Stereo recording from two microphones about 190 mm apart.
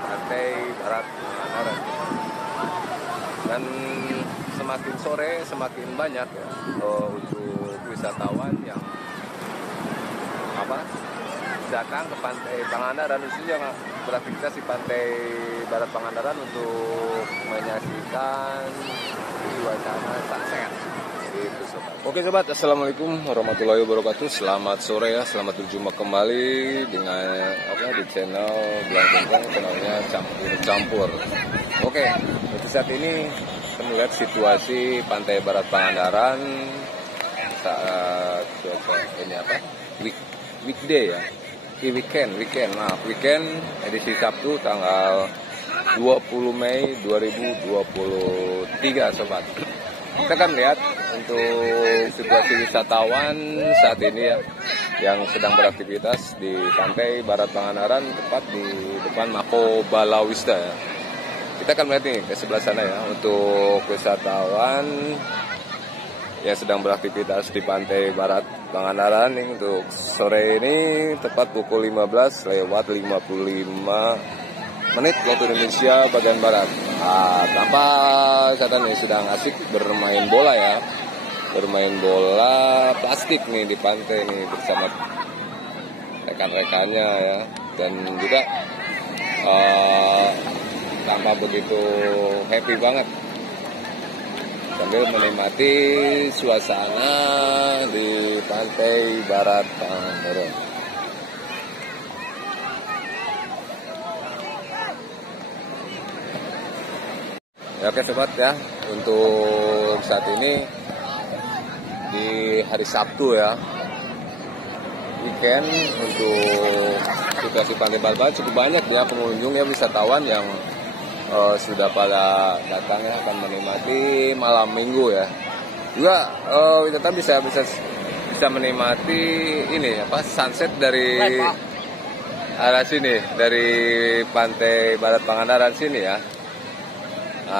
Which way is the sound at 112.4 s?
35° right (ahead or behind).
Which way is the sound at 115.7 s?
50° right (ahead or behind).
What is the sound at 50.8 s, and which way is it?
Speech, 55° right (ahead or behind).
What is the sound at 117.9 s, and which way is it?
A man's voice, 35° right (ahead or behind).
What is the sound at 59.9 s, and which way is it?
Speech, centre (ahead or behind).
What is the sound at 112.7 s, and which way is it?
A man's voice, 20° right (ahead or behind).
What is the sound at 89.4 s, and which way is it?
Speech, 35° right (ahead or behind).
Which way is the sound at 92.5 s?
40° right (ahead or behind).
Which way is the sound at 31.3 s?
55° right (ahead or behind).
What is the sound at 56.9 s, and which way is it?
Speech, 10° right (ahead or behind).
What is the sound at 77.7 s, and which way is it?
Speech, 20° right (ahead or behind).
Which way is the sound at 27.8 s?
60° right (ahead or behind).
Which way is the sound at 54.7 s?
60° right (ahead or behind).